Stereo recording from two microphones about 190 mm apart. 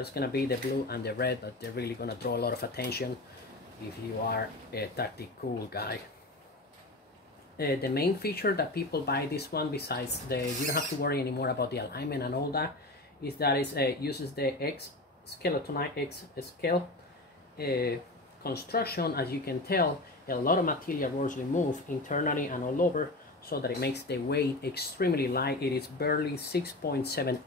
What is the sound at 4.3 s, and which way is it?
Speech, 55° left (ahead or behind).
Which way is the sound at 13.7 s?
55° left (ahead or behind).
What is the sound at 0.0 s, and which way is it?
Speech, 55° left (ahead or behind).